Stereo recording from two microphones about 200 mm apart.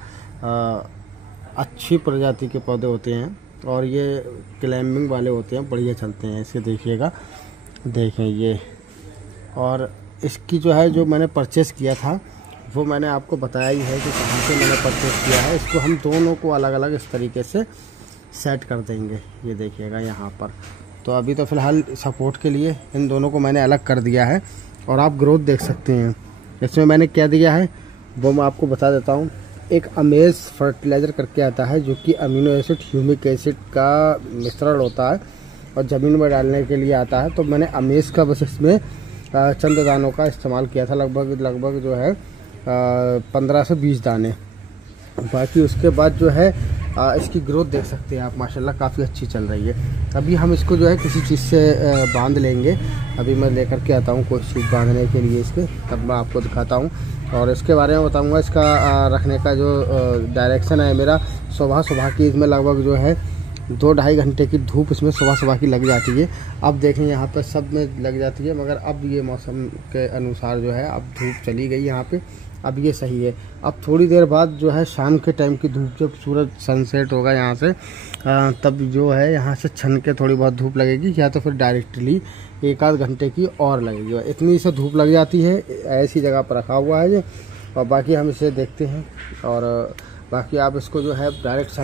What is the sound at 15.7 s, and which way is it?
Speech, 35° right (ahead or behind).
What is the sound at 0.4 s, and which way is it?
Speech, 35° right (ahead or behind).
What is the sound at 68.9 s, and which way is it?
A man's voice, 45° right (ahead or behind).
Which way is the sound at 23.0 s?
35° right (ahead or behind).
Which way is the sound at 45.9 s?
30° right (ahead or behind).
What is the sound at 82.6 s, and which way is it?
Speech, 30° right (ahead or behind).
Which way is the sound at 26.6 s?
30° right (ahead or behind).